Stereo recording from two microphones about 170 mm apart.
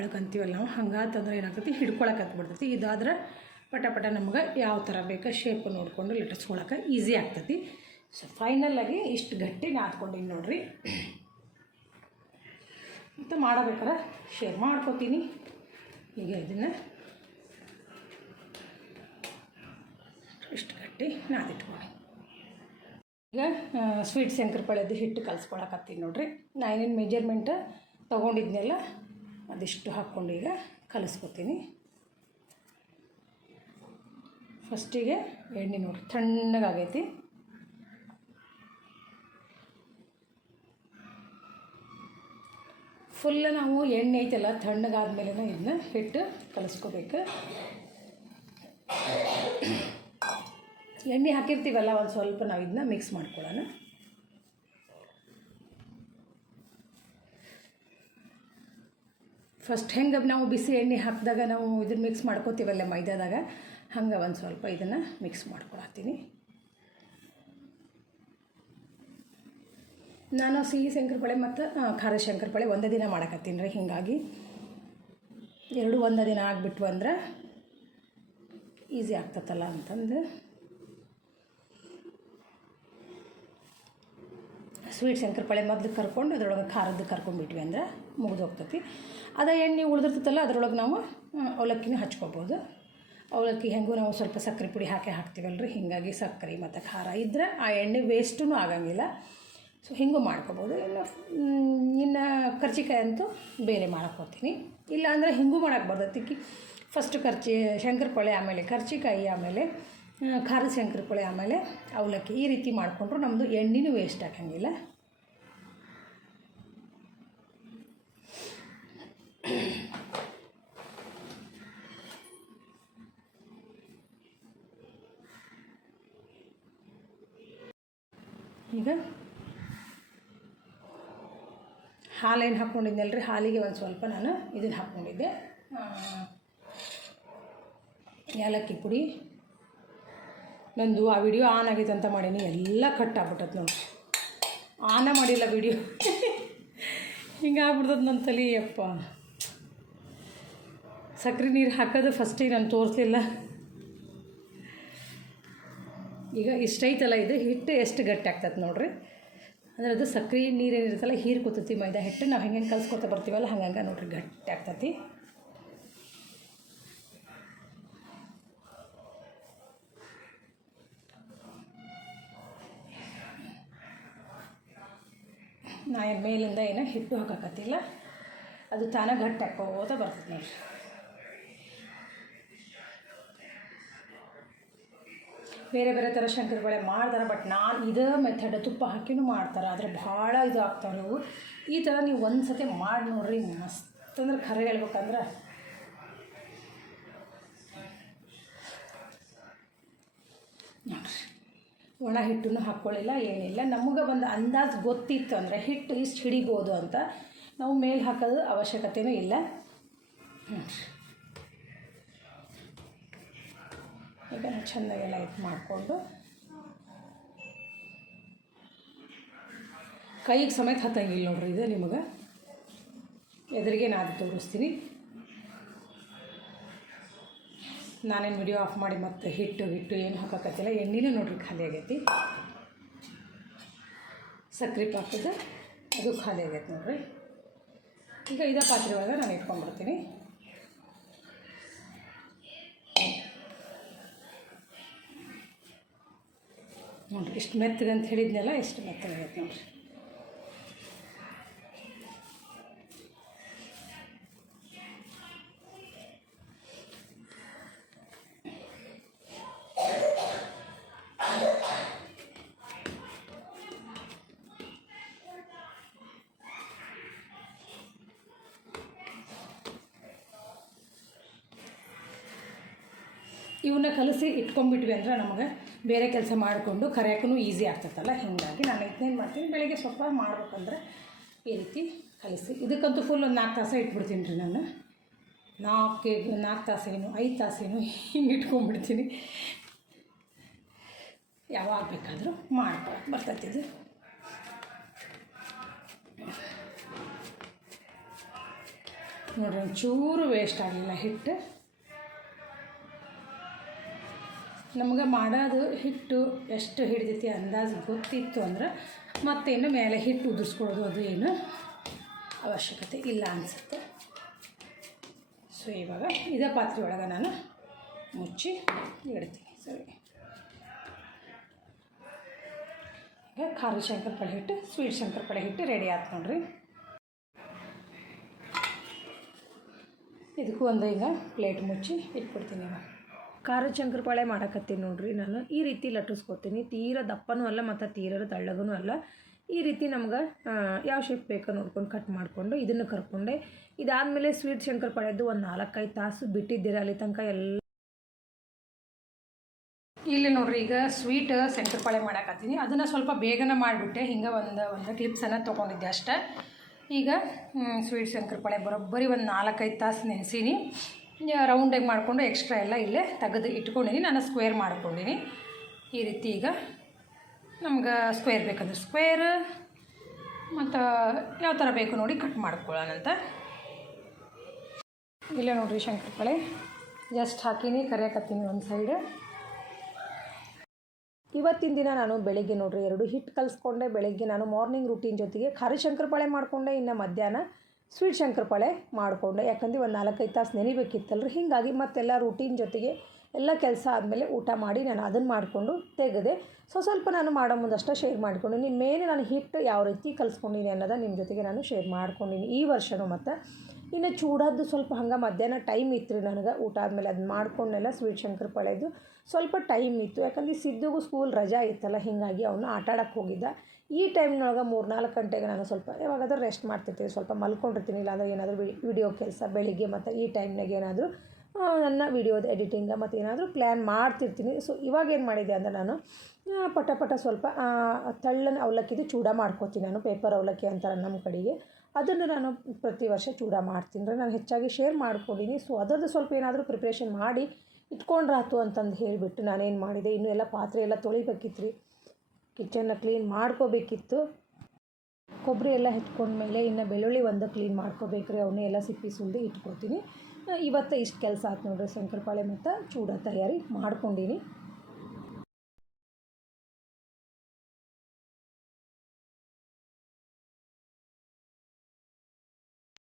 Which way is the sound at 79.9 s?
50° right (ahead or behind).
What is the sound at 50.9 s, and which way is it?
A woman's voice, 50° right (ahead or behind).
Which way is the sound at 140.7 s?
50° right (ahead or behind).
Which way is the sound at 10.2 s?
55° right (ahead or behind).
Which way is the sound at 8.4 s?
35° right (ahead or behind).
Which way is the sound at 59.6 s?
55° right (ahead or behind).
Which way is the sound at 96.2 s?
50° right (ahead or behind).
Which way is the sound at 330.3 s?
25° right (ahead or behind).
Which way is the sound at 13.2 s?
50° right (ahead or behind).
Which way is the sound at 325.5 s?
25° right (ahead or behind).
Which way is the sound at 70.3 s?
55° right (ahead or behind).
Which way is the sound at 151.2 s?
50° right (ahead or behind).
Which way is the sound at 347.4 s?
10° right (ahead or behind).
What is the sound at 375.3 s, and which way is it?
A woman's voice, 5° right (ahead or behind).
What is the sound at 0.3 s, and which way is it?
A woman's voice, 65° right (ahead or behind).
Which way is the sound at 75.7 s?
45° right (ahead or behind).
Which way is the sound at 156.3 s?
55° right (ahead or behind).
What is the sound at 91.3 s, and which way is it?
A woman's voice, 50° right (ahead or behind).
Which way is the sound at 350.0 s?
Centre (ahead or behind).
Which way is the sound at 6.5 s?
70° right (ahead or behind).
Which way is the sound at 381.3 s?
20° right (ahead or behind).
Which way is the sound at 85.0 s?
45° right (ahead or behind).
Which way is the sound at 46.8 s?
50° right (ahead or behind).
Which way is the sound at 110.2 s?
50° right (ahead or behind).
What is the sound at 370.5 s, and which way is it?
A woman's voice, 5° left (ahead or behind).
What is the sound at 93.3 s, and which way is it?
A woman's voice, 50° right (ahead or behind).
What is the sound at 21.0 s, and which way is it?
A woman's voice, 60° right (ahead or behind).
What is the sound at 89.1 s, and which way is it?
A woman's voice, 40° right (ahead or behind).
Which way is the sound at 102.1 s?
45° right (ahead or behind).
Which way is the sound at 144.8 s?
50° right (ahead or behind).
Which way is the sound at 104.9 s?
50° right (ahead or behind).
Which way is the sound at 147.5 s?
45° right (ahead or behind).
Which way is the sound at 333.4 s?
10° right (ahead or behind).